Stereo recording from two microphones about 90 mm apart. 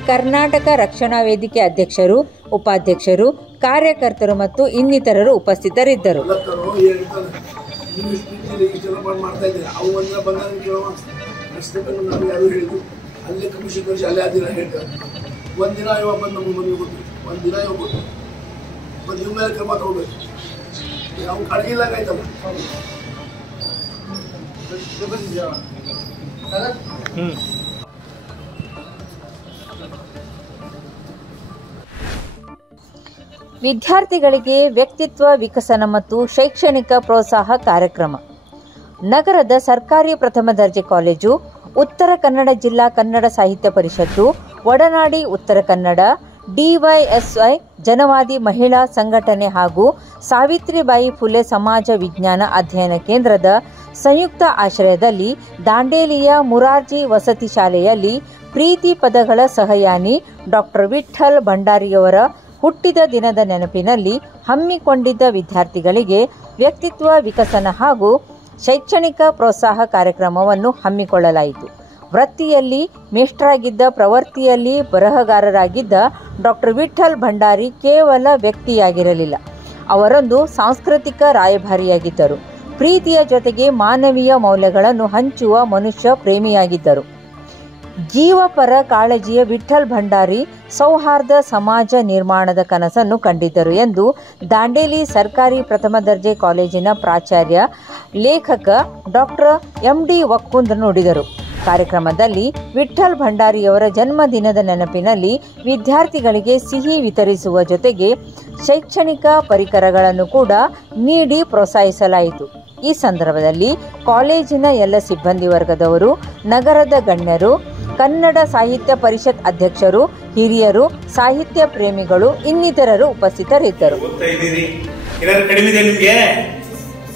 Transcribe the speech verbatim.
ಕರ್ನಾಟಕ ರಕ್ಷಣಾ ವೇದಿಕೆ ಅಧ್ಯಕ್ಷರು, ಉಪಾಧ್ಯಕ್ಷರು, ಕಾರ್ಯಕರ್ತರು ಮತ್ತು ಇನ್ನಿತರರು ಉಪಸ್ಥಿತರಿದ್ದರು. ಅಲ್ಲೇ ಕಮಿಷನ್ ಕಳಿಸಿ ಅಲ್ಲೇ ಆ ದಿನ ಹೇಳ್ತಾರೆ. ಒಂದಿನ ಇವಾಗ ಬಂದು ನಮ್ಮ ಮನೆಗೆ ಕೊಟ್ಟು ಒಂದಿನ ಇವಾಗ ಕೊಟ್ಟು ಮತ್ತು ನಿಮ್ಮ ಮೇಲೆ ಕ್ರಮ ತಗೋಬೇಕು. ಯಾವ ಕಡ್ಗಿಲ್ಲಾಗ ಆಯ್ತಲ್ಲ. ವಿದ್ಯಾರ್ಥಿಗಳಿಗೆ ವ್ಯಕ್ತಿತ್ವ ವಿಕಸನ ಮತ್ತು ಶೈಕ್ಷಣಿಕ ಪ್ರೋತ್ಸಾಹ ಕಾರ್ಯಕ್ರಮ. ನಗರದ ಸರ್ಕಾರಿ ಪ್ರಥಮ ದರ್ಜೆ ಕಾಲೇಜು, ಉತ್ತರ ಕನ್ನಡ ಜಿಲ್ಲಾ ಕನ್ನಡ ಸಾಹಿತ್ಯ ಪರಿಷತ್ತು, ಒಡನಾಡಿ ಉತ್ತರ ಕನ್ನಡ, ಡಿವೈಎಸ್ಐ ಜನವಾದಿ ಮಹಿಳಾ ಸಂಘಟನೆ ಹಾಗೂ ಸಾವಿತ್ರಿಬಾಯಿ ಫುಲೆ ಸಮಾಜ ವಿಜ್ಞಾನ ಅಧ್ಯಯನ ಕೇಂದ್ರದ ಸಂಯುಕ್ತ ಆಶ್ರಯದಲ್ಲಿ ದಾಂಡೇಲಿಯ ಮುರಾರ್ಜಿ ವಸತಿ ಶಾಲೆಯಲ್ಲಿ ಪ್ರೀತಿ ಪದಗಳ ಸಹಯಾನಿ ಡಾಕ್ಟರ್ ವಿಠ್ಠಲ್ ಭಂಡಾರಿಯವರ ಹುಟ್ಟಿದ ದಿನದ ನೆನಪಿನಲ್ಲಿ ಹಮ್ಮಿಕೊಂಡಿದ್ದ ವಿದ್ಯಾರ್ಥಿಗಳಿಗೆ ವ್ಯಕ್ತಿತ್ವ ವಿಕಸನ ಹಾಗೂ ಶೈಕ್ಷಣಿಕ ಪ್ರೋತ್ಸಾಹ ಕಾರ್ಯಕ್ರಮವನ್ನು ಹಮ್ಮಿಕೊಳ್ಳಲಾಯಿತು. ವೃತ್ತಿಯಲ್ಲಿ ಮೇಷ್ಟ್ರಾಗಿದ್ದ, ಪ್ರವೃತ್ತಿಯಲ್ಲಿ ಬರಹಗಾರರಾಗಿದ್ದ ಡಾಕ್ಟರ್ ವಿಠ್ಠಲ್ ಭಂಡಾರಿ ಕೇವಲ ವ್ಯಕ್ತಿಯಾಗಿರಲಿಲ್ಲ, ಅವರೊಂದು ಸಾಂಸ್ಕೃತಿಕ ರಾಯಭಾರಿಯಾಗಿದ್ದರು. ಪ್ರೀತಿಯ ಜೊತೆಗೆ ಮಾನವೀಯ ಮೌಲ್ಯಗಳನ್ನು ಹಂಚುವ ಮನುಷ್ಯ ಪ್ರೇಮಿಯಾಗಿದ್ದರು. ಜೀವಪರ ಕಾಳಜಿಯ ವಿಠ್ಠಲ್ ಭಂಡಾರಿ ಸೌಹಾರ್ದ ಸಮಾಜ ನಿರ್ಮಾಣದ ಕನಸನ್ನು ಕಂಡಿದ್ದರು ಎಂದು ದಾಂಡೇಲಿ ಸರ್ಕಾರಿ ಪ್ರಥಮ ದರ್ಜೆ ಕಾಲೇಜಿನ ಪ್ರಾಚಾರ್ಯ, ಲೇಖಕ ಡಾಕ್ಟರ್ ಎಂ ಡಿ ವಕ್ಕುಂದ್ ನುಡಿದರು. ಕಾರ್ಯಕ್ರಮದಲ್ಲಿ ವಿಠ್ಠಲ್ ಭಂಡಾರಿಯವರ ಜನ್ಮದಿನದ ನೆನಪಿನಲ್ಲಿ ವಿದ್ಯಾರ್ಥಿಗಳಿಗೆ ಸಿಹಿ ವಿತರಿಸುವ ಜೊತೆಗೆ ಶೈಕ್ಷಣಿಕ ಪರಿಕರಗಳನ್ನು ಕೂಡ ನೀಡಿ ಪ್ರೋತ್ಸಾಹಿಸಲಾಯಿತು. ಈ ಸಂದರ್ಭದಲ್ಲಿ ಕಾಲೇಜಿನ ಎಲ್ಲ ಸಿಬ್ಬಂದಿ ವರ್ಗದವರು, ನಗರದ ಗಣ್ಯರು, ಕನ್ನಡ ಸಾಹಿತ್ಯ ಪರಿಷತ್ ಅಧ್ಯಕ್ಷರು, ಹಿರಿಯರು, ಸಾಹಿತ್ಯ ಪ್ರೇಮಿಗಳು ಇನ್ನಿತರರು ಉಪಸ್ಥಿತರಿದ್ದರು.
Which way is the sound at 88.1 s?
35° right (ahead or behind).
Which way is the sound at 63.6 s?
40° right (ahead or behind).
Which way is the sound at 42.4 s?
35° right (ahead or behind).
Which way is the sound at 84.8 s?
35° right (ahead or behind).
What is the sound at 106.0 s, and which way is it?
Speech, 40° right (ahead or behind).